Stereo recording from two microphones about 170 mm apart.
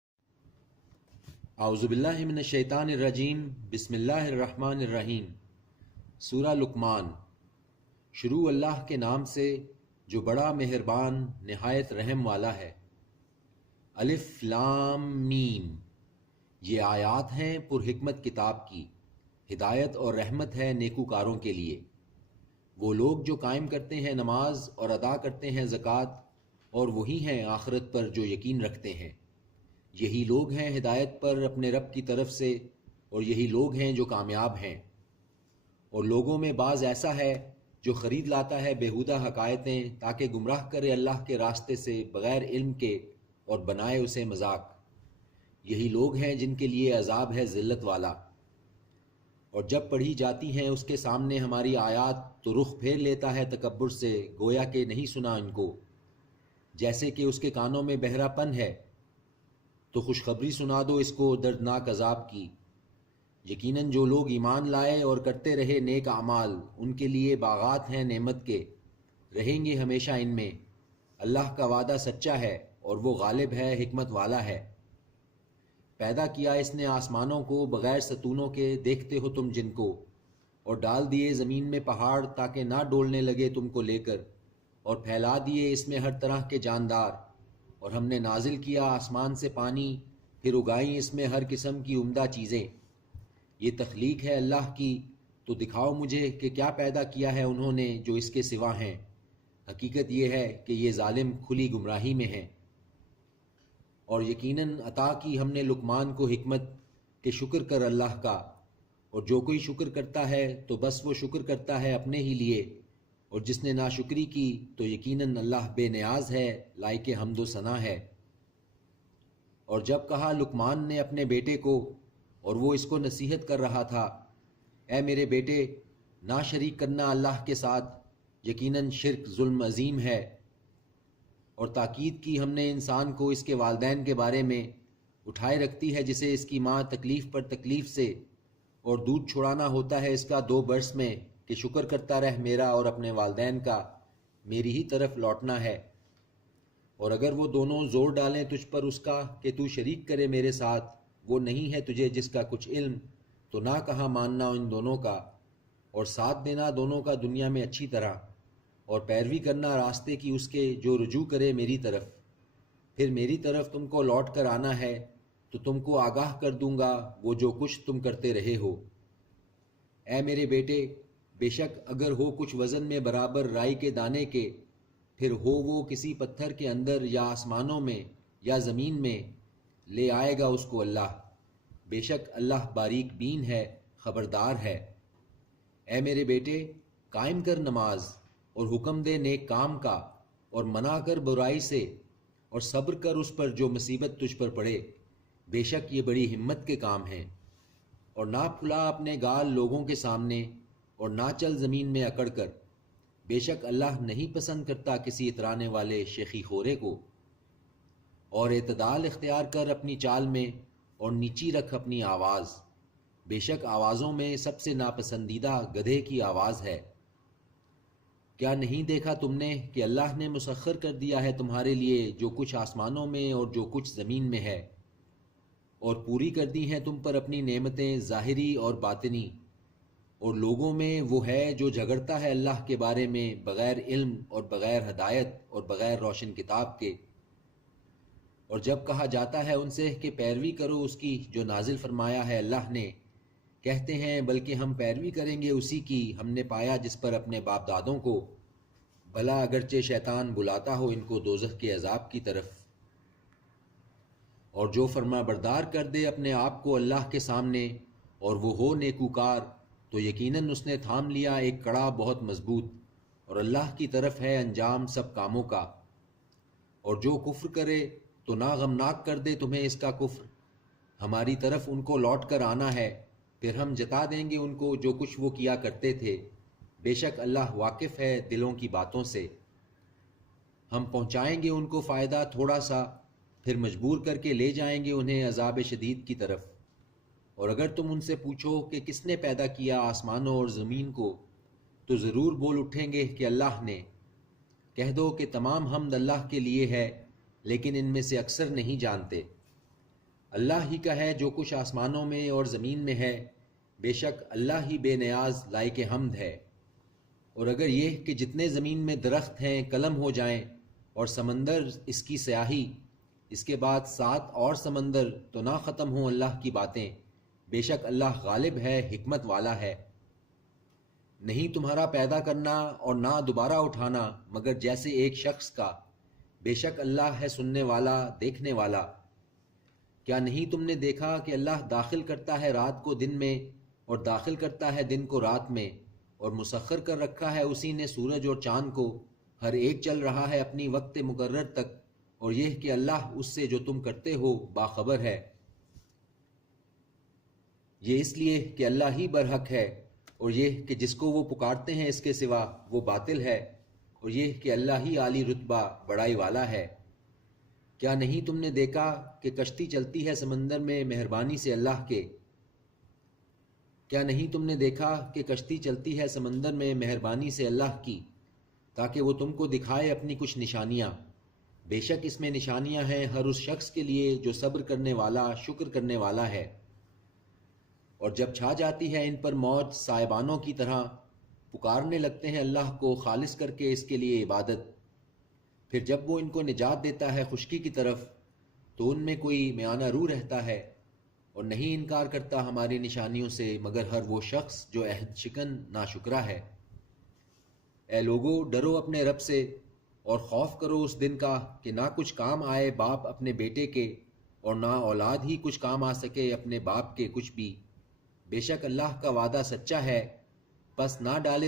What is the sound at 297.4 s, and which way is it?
A man's voice, 55° right (ahead or behind).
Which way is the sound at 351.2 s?
55° right (ahead or behind).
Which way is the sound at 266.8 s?
60° right (ahead or behind).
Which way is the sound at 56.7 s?
60° right (ahead or behind).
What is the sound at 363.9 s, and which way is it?
A man's voice, 55° right (ahead or behind).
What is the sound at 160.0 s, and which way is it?
A man's voice, 55° right (ahead or behind).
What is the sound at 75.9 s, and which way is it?
A man's voice, 60° right (ahead or behind).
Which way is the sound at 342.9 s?
55° right (ahead or behind).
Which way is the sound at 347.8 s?
60° right (ahead or behind).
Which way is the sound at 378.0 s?
60° right (ahead or behind).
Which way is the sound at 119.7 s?
55° right (ahead or behind).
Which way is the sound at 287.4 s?
60° right (ahead or behind).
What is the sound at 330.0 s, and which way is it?
A man's voice, 60° right (ahead or behind).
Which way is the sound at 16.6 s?
60° right (ahead or behind).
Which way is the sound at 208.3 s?
60° right (ahead or behind).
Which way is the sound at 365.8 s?
60° right (ahead or behind).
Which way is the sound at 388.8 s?
60° right (ahead or behind).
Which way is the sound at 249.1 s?
55° right (ahead or behind).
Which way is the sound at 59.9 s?
60° right (ahead or behind).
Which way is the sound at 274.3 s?
60° right (ahead or behind).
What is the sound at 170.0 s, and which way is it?
A man's voice, 60° right (ahead or behind).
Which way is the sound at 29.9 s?
60° right (ahead or behind).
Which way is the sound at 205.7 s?
60° right (ahead or behind).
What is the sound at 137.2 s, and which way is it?
A man's voice, 60° right (ahead or behind).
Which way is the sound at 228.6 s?
55° right (ahead or behind).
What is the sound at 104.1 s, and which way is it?
A man's voice, 60° right (ahead or behind).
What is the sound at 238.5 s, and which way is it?
A man's voice, 60° right (ahead or behind).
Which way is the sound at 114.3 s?
55° right (ahead or behind).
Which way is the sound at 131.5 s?
60° right (ahead or behind).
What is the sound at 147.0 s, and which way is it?
A man's voice, 55° right (ahead or behind).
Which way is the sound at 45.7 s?
60° right (ahead or behind).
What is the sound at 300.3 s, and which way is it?
A man's voice, 60° right (ahead or behind).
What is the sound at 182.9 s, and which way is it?
Speech, 60° right (ahead or behind).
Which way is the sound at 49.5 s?
60° right (ahead or behind).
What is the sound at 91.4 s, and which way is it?
A man's voice, 55° right (ahead or behind).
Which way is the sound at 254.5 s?
55° right (ahead or behind).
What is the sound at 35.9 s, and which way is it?
A man's voice, 60° right (ahead or behind).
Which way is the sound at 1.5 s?
55° right (ahead or behind).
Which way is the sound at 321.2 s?
60° right (ahead or behind).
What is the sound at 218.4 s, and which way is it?
A man's voice, 55° right (ahead or behind).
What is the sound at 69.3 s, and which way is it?
A man's voice, 60° right (ahead or behind).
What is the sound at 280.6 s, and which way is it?
Speech, 55° right (ahead or behind).